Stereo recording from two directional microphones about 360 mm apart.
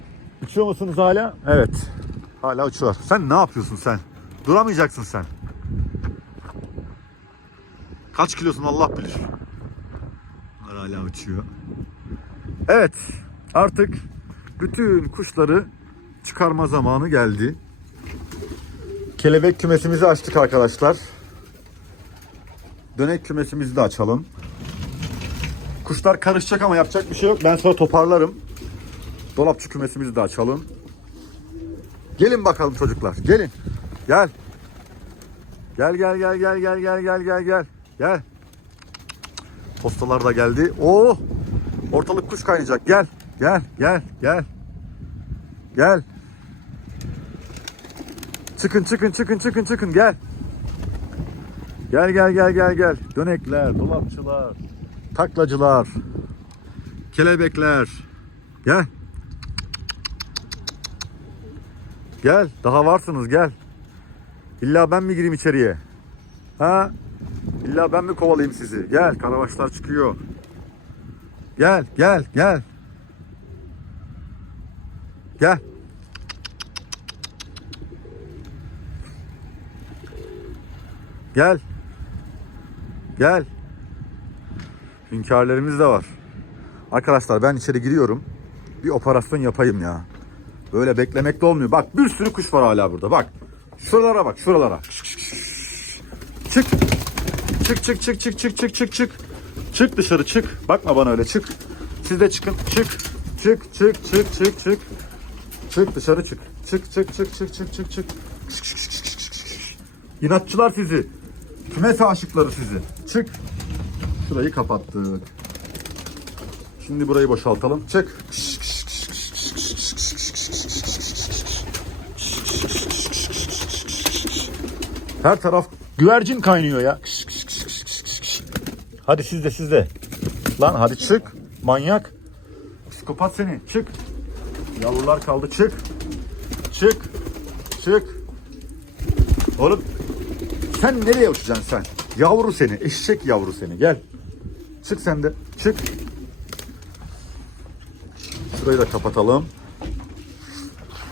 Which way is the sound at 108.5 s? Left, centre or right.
Centre.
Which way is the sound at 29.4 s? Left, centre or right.
Centre.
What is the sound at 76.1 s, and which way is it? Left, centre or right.
Rodents, centre.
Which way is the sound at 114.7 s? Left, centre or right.
Left.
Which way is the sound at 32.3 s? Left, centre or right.
Centre.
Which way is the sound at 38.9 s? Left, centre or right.
Centre.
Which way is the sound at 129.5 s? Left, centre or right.
Centre.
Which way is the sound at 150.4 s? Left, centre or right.
Centre.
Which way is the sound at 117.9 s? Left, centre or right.
Centre.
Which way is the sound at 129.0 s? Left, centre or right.
Centre.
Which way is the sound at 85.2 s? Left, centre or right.
Centre.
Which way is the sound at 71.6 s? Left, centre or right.
Centre.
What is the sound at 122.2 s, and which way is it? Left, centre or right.
Sewing machine, centre.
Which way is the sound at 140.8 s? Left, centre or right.
Centre.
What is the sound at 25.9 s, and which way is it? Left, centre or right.
Speech, centre.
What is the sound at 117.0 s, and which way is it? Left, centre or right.
Speech, left.